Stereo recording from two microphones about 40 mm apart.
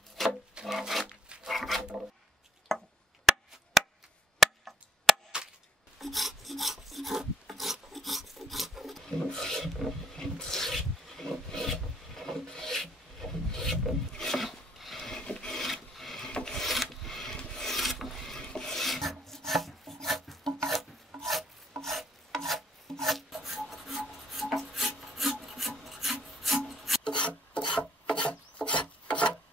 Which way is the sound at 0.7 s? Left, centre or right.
Centre.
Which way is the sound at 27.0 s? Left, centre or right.
Left.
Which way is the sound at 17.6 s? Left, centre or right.
Centre.